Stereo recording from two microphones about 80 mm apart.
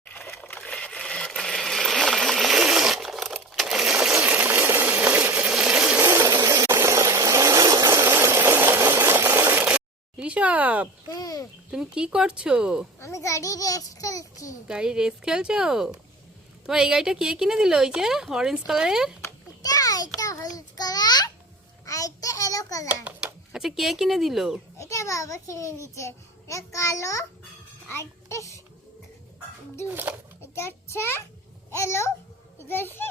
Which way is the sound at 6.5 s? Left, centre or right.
Right.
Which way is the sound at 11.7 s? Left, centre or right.
Centre.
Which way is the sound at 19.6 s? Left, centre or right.
Left.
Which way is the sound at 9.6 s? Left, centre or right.
Centre.